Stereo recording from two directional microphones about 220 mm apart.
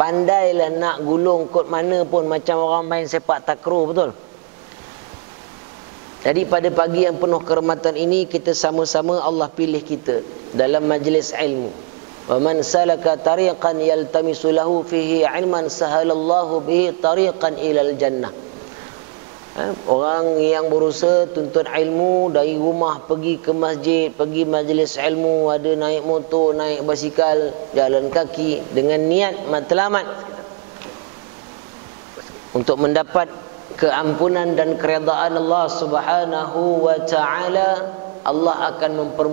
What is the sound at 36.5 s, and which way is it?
Speech, 30° right (ahead or behind).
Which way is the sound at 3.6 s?
30° right (ahead or behind).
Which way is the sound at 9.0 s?
30° right (ahead or behind).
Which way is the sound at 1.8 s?
15° right (ahead or behind).